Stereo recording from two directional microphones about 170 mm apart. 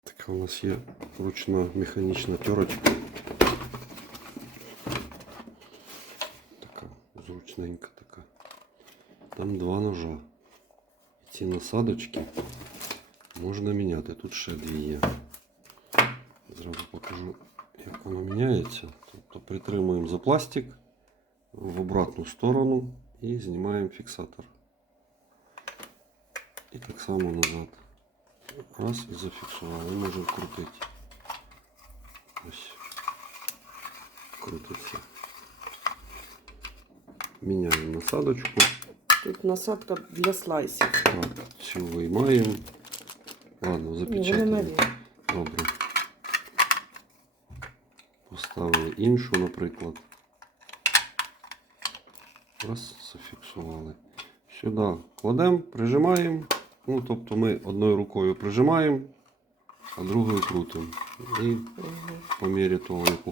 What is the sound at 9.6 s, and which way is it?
Speech, 50° right (ahead or behind).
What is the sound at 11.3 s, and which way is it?
Speech, 50° right (ahead or behind).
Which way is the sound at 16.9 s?
35° right (ahead or behind).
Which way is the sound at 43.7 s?
25° right (ahead or behind).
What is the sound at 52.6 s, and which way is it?
Speech, 25° right (ahead or behind).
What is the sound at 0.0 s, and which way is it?
Speech, 60° right (ahead or behind).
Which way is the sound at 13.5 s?
50° right (ahead or behind).